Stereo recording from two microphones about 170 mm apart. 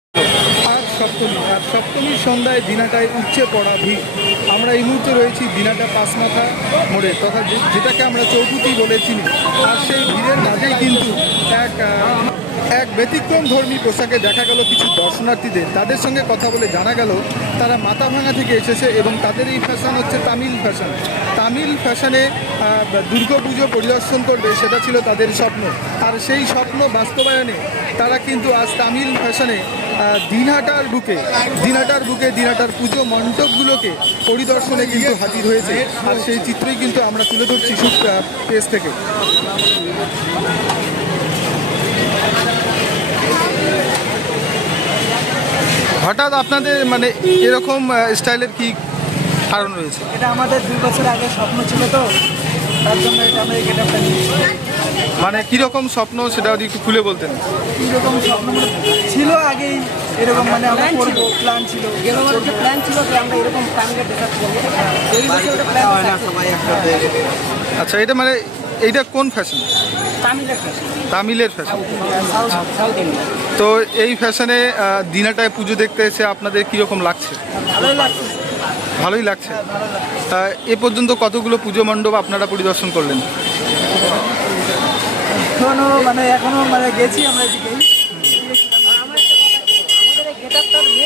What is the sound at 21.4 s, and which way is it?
Speech, 75° left (ahead or behind).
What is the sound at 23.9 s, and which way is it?
A man's voice, 65° left (ahead or behind).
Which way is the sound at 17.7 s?
70° left (ahead or behind).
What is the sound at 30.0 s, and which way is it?
A man's voice, 70° left (ahead or behind).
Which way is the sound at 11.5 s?
80° left.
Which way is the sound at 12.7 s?
60° left (ahead or behind).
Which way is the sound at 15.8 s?
65° left (ahead or behind).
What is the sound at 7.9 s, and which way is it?
Speech, 80° left.